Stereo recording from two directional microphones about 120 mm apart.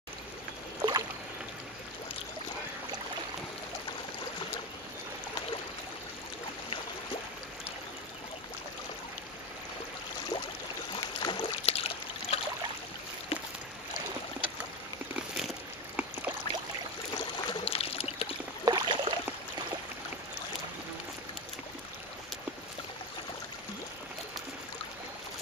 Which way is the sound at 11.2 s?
40° left (ahead or behind).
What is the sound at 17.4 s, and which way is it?
Trickle, 55° left (ahead or behind).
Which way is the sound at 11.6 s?
55° left (ahead or behind).